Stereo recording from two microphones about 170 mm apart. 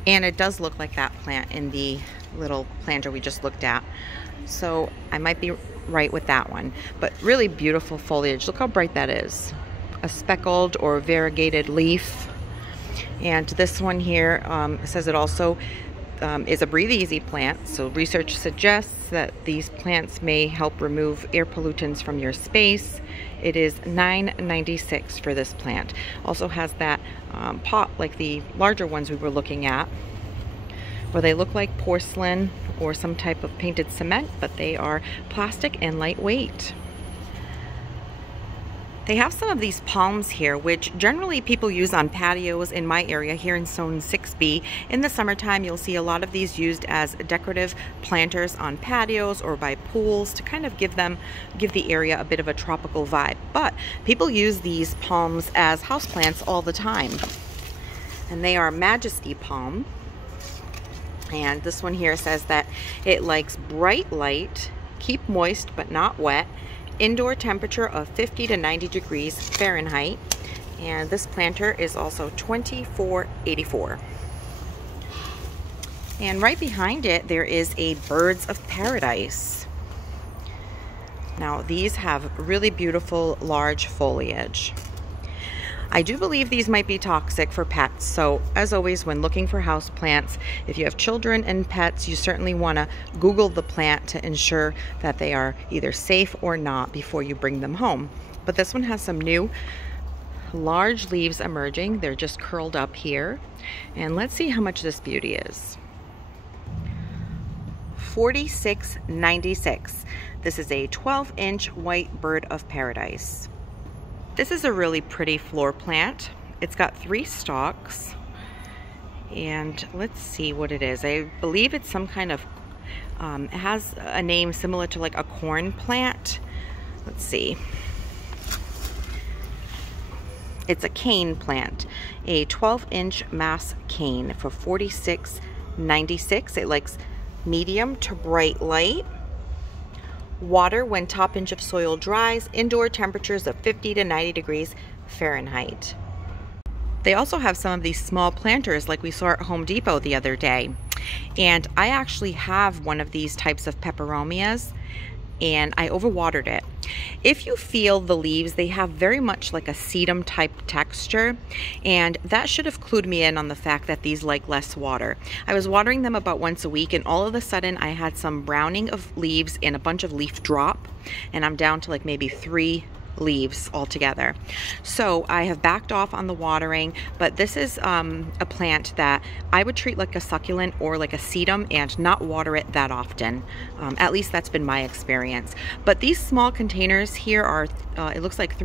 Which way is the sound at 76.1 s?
15° left (ahead or behind).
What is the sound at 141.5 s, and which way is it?
Speech, 10° left (ahead or behind).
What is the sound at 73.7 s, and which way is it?
Speech, centre (ahead or behind).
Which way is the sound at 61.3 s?
15° left (ahead or behind).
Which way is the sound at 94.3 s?
20° left (ahead or behind).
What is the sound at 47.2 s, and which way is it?
Speech, 5° left (ahead or behind).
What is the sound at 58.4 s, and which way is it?
Speech, 10° left (ahead or behind).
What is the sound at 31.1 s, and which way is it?
Speech, 5° left (ahead or behind).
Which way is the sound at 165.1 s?
Centre (ahead or behind).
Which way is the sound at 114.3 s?
Centre (ahead or behind).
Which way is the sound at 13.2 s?
15° left (ahead or behind).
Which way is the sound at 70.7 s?
10° left (ahead or behind).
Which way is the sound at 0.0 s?
10° left (ahead or behind).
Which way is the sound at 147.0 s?
Centre (ahead or behind).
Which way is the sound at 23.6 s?
5° left (ahead or behind).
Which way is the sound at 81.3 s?
15° left (ahead or behind).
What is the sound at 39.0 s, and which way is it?
Speech, 5° left (ahead or behind).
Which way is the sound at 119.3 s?
5° left (ahead or behind).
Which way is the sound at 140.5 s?
10° left (ahead or behind).